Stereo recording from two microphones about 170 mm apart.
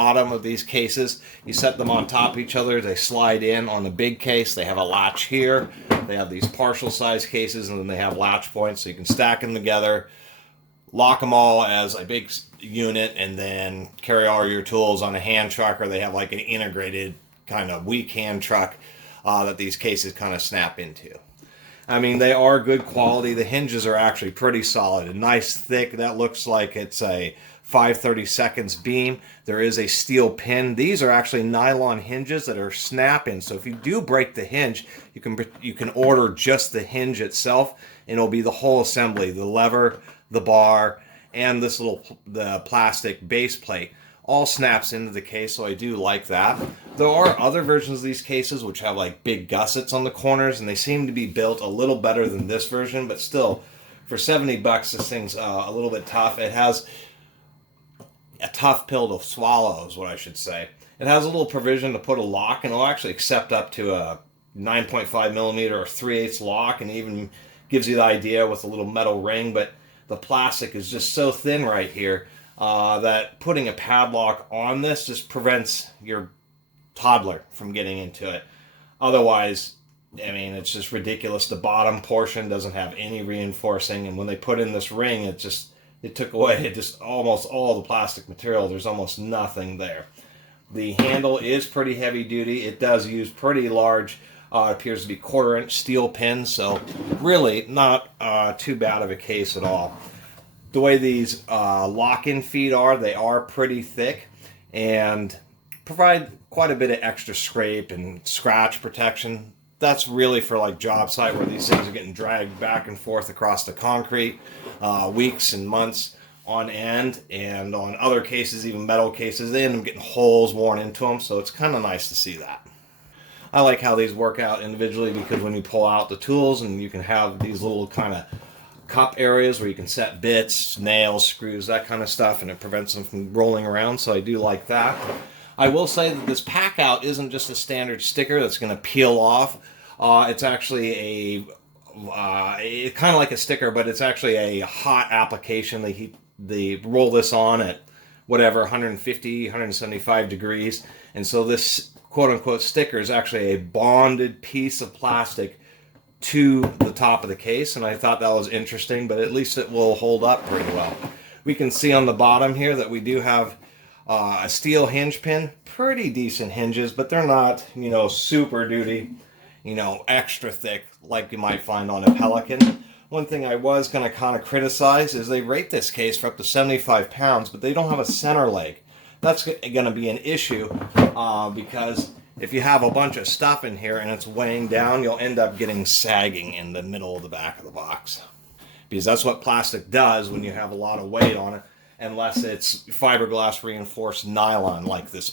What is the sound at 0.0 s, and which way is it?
Speech, 50° right (ahead or behind).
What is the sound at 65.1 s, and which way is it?
Speech, 50° right (ahead or behind).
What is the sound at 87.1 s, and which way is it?
Speech, 45° right (ahead or behind).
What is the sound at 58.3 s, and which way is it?
Speech, 45° right (ahead or behind).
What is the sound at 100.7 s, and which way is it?
Speech, 50° right (ahead or behind).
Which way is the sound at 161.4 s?
55° right (ahead or behind).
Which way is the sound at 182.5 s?
60° right (ahead or behind).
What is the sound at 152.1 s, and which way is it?
Speech, 55° right (ahead or behind).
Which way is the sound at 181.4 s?
35° right (ahead or behind).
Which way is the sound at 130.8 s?
45° right (ahead or behind).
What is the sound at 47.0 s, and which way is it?
Speech, 55° right (ahead or behind).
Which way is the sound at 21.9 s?
60° right (ahead or behind).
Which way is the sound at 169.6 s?
55° right (ahead or behind).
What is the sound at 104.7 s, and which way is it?
Speech, 55° right (ahead or behind).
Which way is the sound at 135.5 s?
40° right (ahead or behind).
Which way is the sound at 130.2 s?
55° right (ahead or behind).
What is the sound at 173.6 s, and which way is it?
Speech, 40° right (ahead or behind).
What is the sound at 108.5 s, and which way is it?
Speech, 45° right (ahead or behind).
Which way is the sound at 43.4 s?
60° right (ahead or behind).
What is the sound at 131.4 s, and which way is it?
Speech, 70° right (ahead or behind).